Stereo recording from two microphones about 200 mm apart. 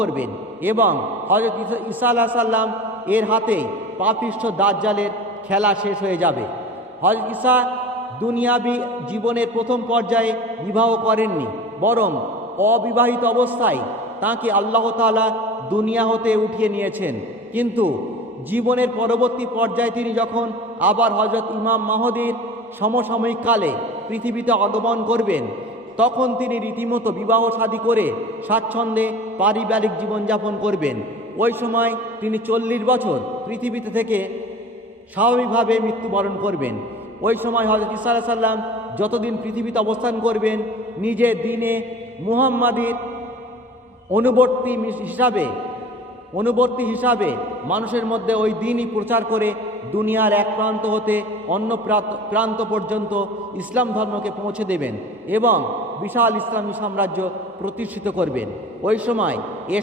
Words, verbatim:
করবেন এবং হযরত ঈসা আলাইহিস সালাম এর হাতে পাপিষ্ঠ দাজ্জালের খেলা শেষ হয়ে যাবে। হযরত ঈসা দুনিয়াবি জীবনের প্রথম পর্যায়ে বিবাহ করেননি, বরং অবিবাহিত অবস্থায় তাকে আল্লাহ তাআলা দুনিয়া হতে উঠিয়ে নিয়েছেন। কিন্তু জীবনের পরবর্তী পর্যায়ে তিনি যখন আবার হযরত ইমাম মাহদীর সমসাময়িক কালে পৃথিবীতে আগমন করবেন, তখন তিনি রীতিমতো বিবাহ শাদী করে স্বাচ্ছন্দ্যে পারিবারিক জীবনযাপন করবেন। ওই সময় তিনি চল্লিশ বছর পৃথিবীতে থেকে স্বাভাবিকভাবে মৃত্যুবরণ করবেন। ওই সময় হযরত ঈসা আলাইহিস সালাম যতদিন পৃথিবীতে অবস্থান করবেন, নিজের দিনে মুহাম্মাদীর অনুবর্তী হিসাবে অনুবর্তী হিসাবে মানুষের মধ্যে ওই দিনই প্রচার করে দুনিয়ার এক প্রান্ত হতে অন্য প্রান্ত পর্যন্ত ইসলাম ধর্মকে পৌঁছে দেবেন এবং বিশাল ইসলামী সাম্রাজ্য প্রতিষ্ঠিত করবেন। ওই সময় এ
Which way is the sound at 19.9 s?
5° right (ahead or behind).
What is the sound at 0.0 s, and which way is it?
A man's voice, 10° right (ahead or behind).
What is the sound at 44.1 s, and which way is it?
A man's voice, 10° right (ahead or behind).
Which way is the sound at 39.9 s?
5° right (ahead or behind).